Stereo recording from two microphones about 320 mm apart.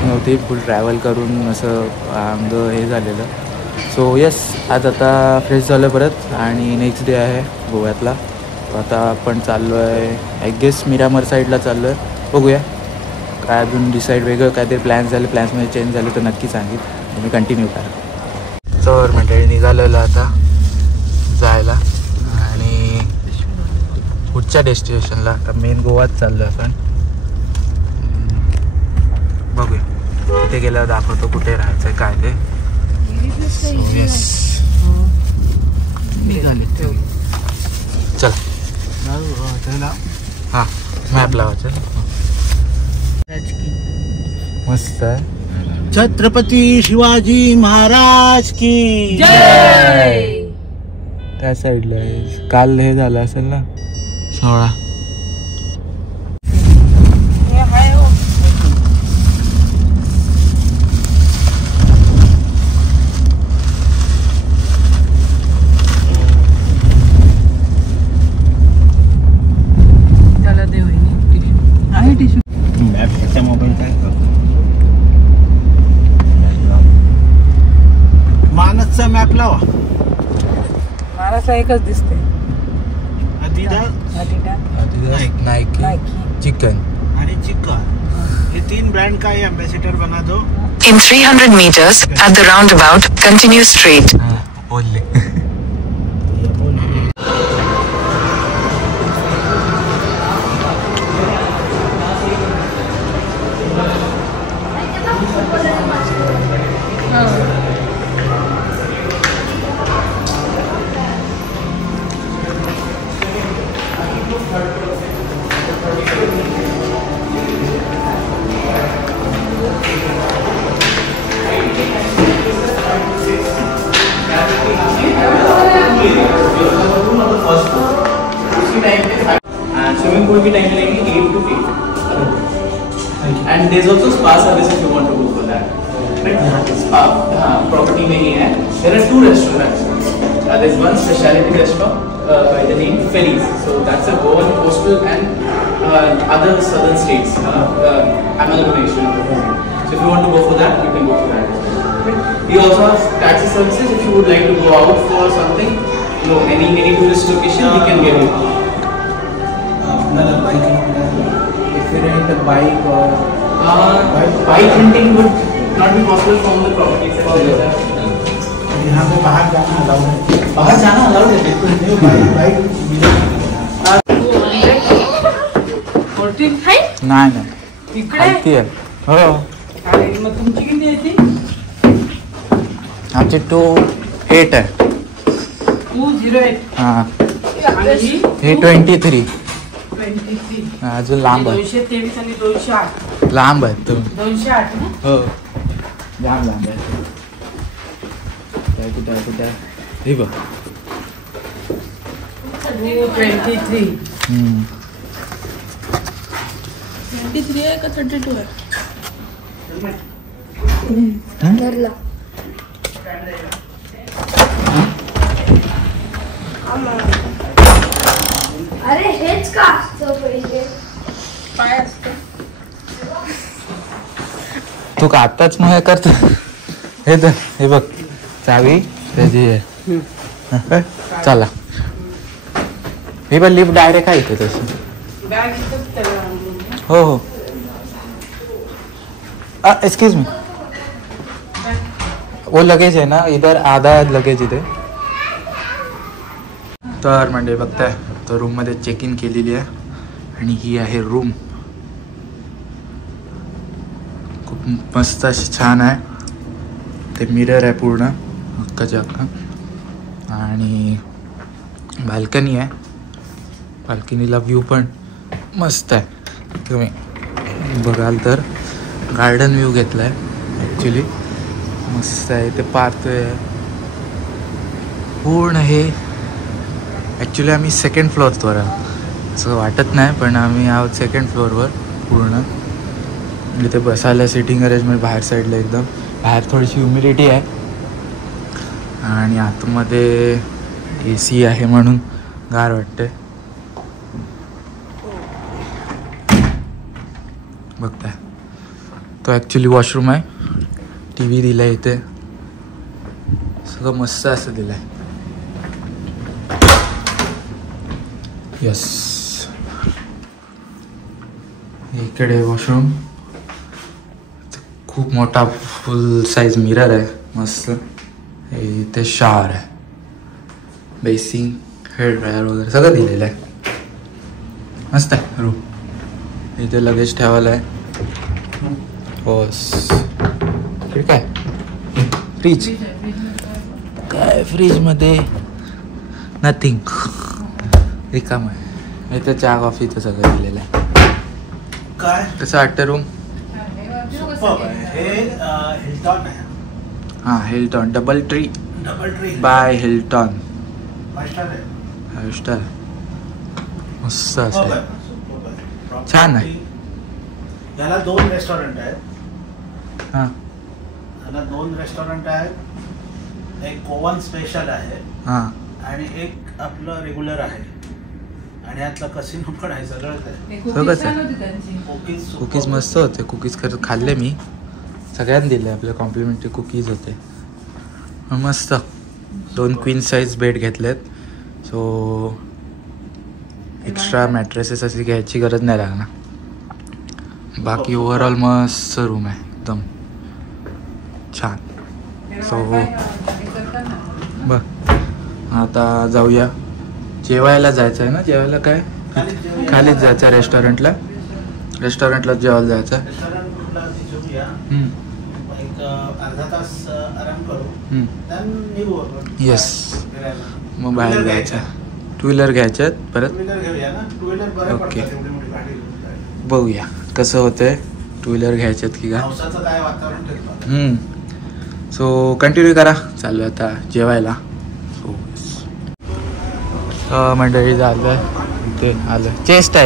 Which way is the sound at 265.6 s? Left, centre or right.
Centre.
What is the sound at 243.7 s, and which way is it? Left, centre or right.
Speech, centre.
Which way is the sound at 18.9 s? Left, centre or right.
Centre.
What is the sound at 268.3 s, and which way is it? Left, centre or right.
Speech, centre.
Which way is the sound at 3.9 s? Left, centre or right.
Centre.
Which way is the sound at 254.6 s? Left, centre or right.
Centre.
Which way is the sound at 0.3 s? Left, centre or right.
Centre.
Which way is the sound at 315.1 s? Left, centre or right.
Centre.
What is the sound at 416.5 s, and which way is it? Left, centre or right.
Speech, centre.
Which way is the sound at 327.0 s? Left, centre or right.
Centre.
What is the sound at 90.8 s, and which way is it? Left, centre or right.
Speech, centre.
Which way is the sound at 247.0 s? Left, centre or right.
Centre.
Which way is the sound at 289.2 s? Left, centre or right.
Centre.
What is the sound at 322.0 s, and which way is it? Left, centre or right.
Speech, centre.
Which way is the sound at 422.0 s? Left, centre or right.
Centre.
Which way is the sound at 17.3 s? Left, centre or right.
Centre.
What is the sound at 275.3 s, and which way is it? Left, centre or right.
Speech, centre.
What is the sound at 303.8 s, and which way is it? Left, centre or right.
Speech, centre.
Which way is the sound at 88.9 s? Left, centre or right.
Right.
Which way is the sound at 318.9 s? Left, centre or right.
Centre.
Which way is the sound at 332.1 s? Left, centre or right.
Centre.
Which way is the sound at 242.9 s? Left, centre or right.
Centre.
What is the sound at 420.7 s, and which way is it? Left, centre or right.
Speech, centre.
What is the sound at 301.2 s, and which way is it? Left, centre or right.
Speech, centre.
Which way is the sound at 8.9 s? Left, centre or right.
Centre.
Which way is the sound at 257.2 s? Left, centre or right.
Centre.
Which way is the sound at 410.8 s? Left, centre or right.
Centre.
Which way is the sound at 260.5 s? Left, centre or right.
Centre.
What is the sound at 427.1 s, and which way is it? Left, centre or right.
Speech, centre.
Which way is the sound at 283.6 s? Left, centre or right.
Centre.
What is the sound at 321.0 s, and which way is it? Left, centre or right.
Speech, centre.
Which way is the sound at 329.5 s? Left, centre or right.
Centre.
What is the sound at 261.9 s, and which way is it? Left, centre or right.
Speech, centre.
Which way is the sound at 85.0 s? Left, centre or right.
Left.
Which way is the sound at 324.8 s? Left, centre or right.
Centre.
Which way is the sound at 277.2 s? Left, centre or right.
Centre.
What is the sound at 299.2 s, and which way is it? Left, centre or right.
Speech, centre.